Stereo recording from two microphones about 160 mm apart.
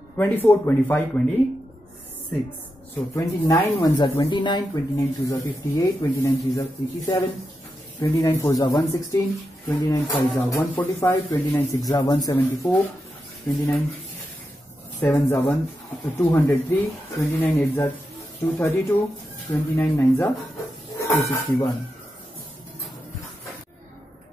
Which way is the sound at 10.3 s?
15° left (ahead or behind).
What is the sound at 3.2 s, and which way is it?
Speech, 20° left (ahead or behind).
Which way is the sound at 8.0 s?
20° left (ahead or behind).